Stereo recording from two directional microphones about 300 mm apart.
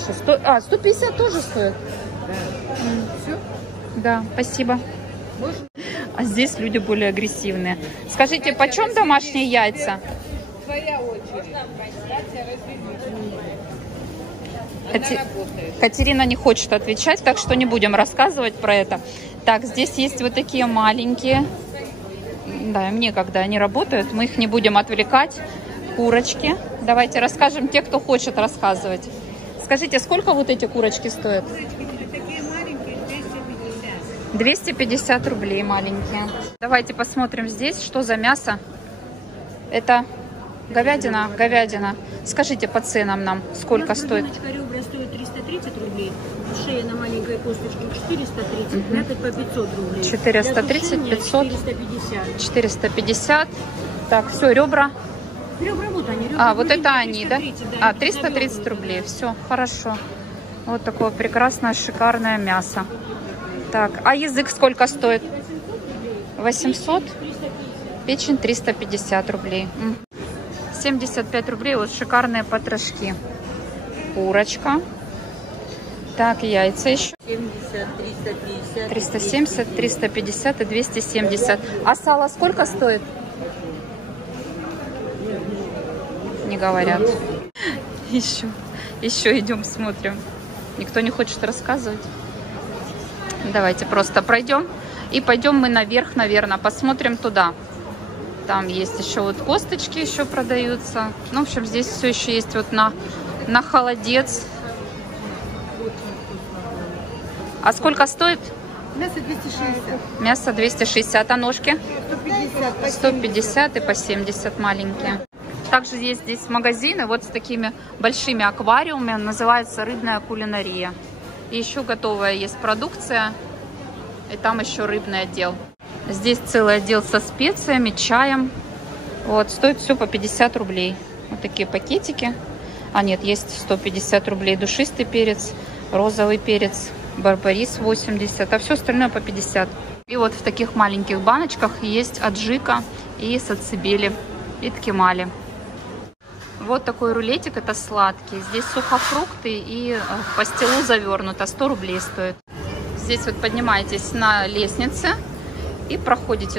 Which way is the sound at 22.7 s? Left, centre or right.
Centre.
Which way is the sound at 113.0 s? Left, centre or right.
Centre.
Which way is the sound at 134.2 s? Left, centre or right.
Centre.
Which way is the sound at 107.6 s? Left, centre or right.
Centre.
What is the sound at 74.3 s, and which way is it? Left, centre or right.
A woman's voice, centre.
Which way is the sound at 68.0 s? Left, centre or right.
Centre.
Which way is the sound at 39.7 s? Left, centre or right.
Centre.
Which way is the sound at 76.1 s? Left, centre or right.
Centre.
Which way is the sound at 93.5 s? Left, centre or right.
Centre.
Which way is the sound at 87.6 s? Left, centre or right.
Centre.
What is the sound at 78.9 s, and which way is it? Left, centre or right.
A woman's voice, centre.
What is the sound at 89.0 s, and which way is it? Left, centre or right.
A woman's voice, centre.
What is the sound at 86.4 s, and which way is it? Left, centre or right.
Speech, centre.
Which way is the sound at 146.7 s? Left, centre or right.
Centre.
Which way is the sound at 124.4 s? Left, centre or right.
Centre.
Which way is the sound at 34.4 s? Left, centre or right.
Centre.